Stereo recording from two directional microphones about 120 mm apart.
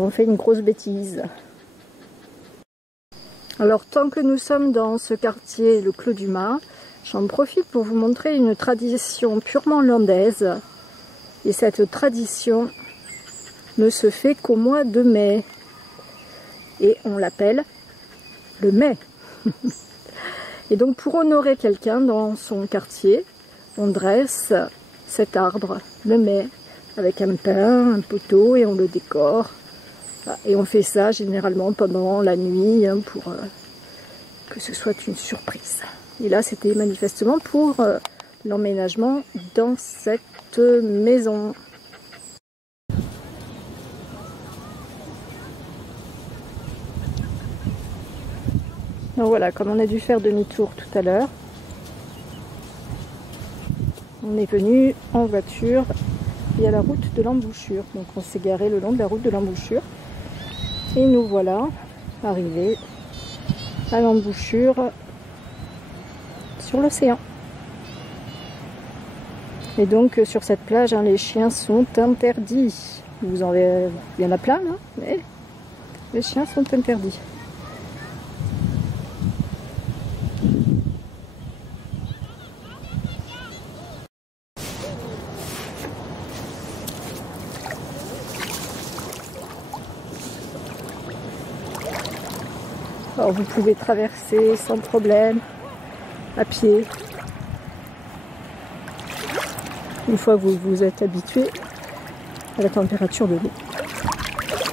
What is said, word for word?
On fait une grosse bêtise. Alors tant que nous sommes dans ce quartier, le Clos du Mas, j'en profite pour vous montrer une tradition purement landaise. Et cette tradition ne se fait qu'au mois de mai. Et on l'appelle le mai. Et donc pour honorer quelqu'un dans son quartier, on dresse cet arbre, le mai, avec un pin, un poteau, et on le décore. Et on fait ça généralement pendant la nuit hein, pour euh, que ce soit une surprise. Et là c'était manifestement pour euh, l'emménagement dans cette maison. Donc voilà, comme on a dû faire demi-tour tout à l'heure, on est venu en voiture via la route de l'embouchure. Donc on s'est garé le long de la route de l'embouchure. Et nous voilà arrivés à l'embouchure sur l'océan. Et donc sur cette plage, hein, les chiens sont interdits. Vous en avez, il y en a plein, hein, mais les chiens sont interdits. Alors vous pouvez traverser sans problème, à pied. Une fois que vous vous êtes habitué à la température de l'eau.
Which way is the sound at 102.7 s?
20° left (ahead or behind).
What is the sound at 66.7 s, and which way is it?
Speech, 25° left (ahead or behind).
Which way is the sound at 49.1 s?
20° left (ahead or behind).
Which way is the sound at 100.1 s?
25° left (ahead or behind).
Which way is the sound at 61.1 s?
5° left (ahead or behind).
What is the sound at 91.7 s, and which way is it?
Boat, centre (ahead or behind).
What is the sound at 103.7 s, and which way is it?
Boat, centre (ahead or behind).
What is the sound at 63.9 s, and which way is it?
A woman's voice, 20° left (ahead or behind).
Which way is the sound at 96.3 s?
25° left (ahead or behind).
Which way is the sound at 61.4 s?
20° left (ahead or behind).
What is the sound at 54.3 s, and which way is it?
Speech, 20° left (ahead or behind).